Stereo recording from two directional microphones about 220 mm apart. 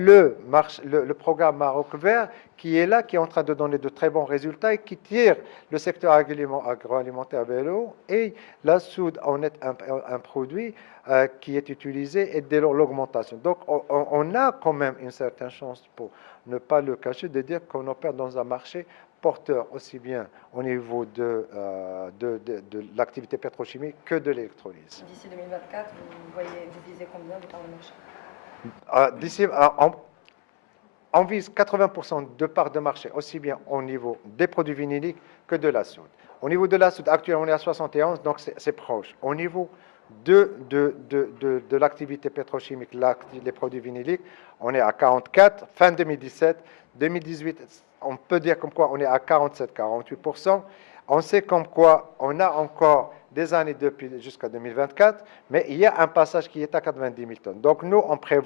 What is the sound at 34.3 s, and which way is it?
A man's voice, 15° left (ahead or behind).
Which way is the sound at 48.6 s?
25° left (ahead or behind).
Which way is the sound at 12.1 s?
15° left (ahead or behind).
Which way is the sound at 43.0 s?
20° left (ahead or behind).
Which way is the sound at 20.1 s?
20° left (ahead or behind).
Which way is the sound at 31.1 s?
15° left (ahead or behind).